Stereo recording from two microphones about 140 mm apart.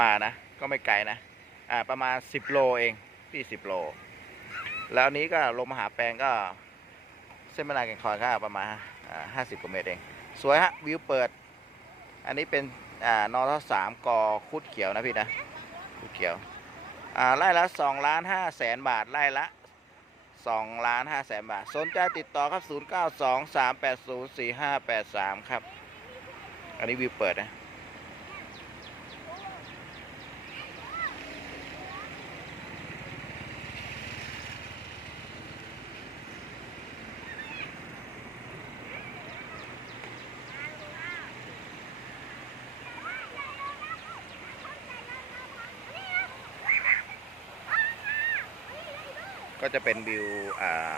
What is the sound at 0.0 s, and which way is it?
A man's voice, 10° left (ahead or behind).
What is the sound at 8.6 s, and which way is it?
Speech, 15° left (ahead or behind).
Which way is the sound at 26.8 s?
25° left (ahead or behind).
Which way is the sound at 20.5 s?
20° left (ahead or behind).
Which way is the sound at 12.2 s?
20° left (ahead or behind).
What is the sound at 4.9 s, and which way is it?
Speech, 15° left (ahead or behind).